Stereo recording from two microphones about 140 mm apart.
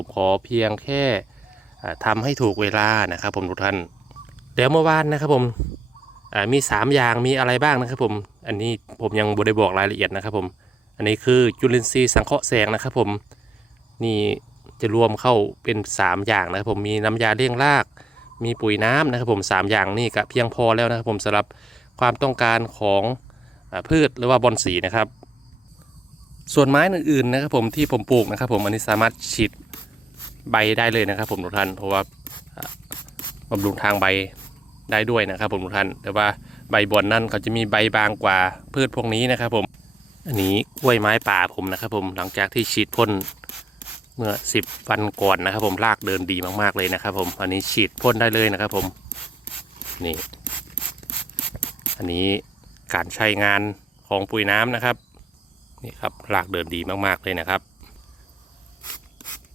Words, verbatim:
ขอเพียงแค่ทำให้ถูกเวลานะครับผมทุกท่านเดี๋ยวเมื่อวานนะครับผมมีสามอย่างมีอะไรบ้างนะครับผมอันนี้ผมยังบ่ได้บอกรายละเอียดนะครับผมอันนี้คือจุลินทรีย์สังเคราะห์แสงนะครับผมนี่จะรวมเข้าเป็นสามอย่างนะครับผมมีน้ำยาเลี้ยงรากมีปุ๋ยน้ำนะครับผมสามอย่างนี่ก็เพียงพอแล้วนะครับผมสำหรับความต้องการของพืชหรือว่าบอนสีนะครับส่วนไม้อื่นๆนะครับผมที่ผมปลูกนะครับผมอันนี้สามารถฉีดใบได้เลยนะครับผมทุกท่านเพราะว่าบำรุงทางใบได้ด้วยนะครับผมทุกท่านแต่ว่าใบบอนนั่นเขาจะมีใบบางกว่าพืชพวกนี้นะครับผมอันนี้กล้วยไม้ป่าผมนะครับผมหลังจากที่ฉีดพ่นเมื่อสิบวันก่อนนะครับผมรากเดินดีมากๆเลยนะครับผมอันนี้ฉีดพ่นได้เลยนะครับผมนี่อันนี้การใช้งานของปุ๋ยน้ำนะครับนี่ครับรากเดินดีมากๆเลยนะครับ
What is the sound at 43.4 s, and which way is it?
Rub, 20° left (ahead or behind).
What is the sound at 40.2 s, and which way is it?
Speech, 5° left (ahead or behind).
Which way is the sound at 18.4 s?
10° left (ahead or behind).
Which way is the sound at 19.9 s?
Centre (ahead or behind).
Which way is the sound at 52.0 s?
20° left (ahead or behind).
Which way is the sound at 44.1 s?
15° left (ahead or behind).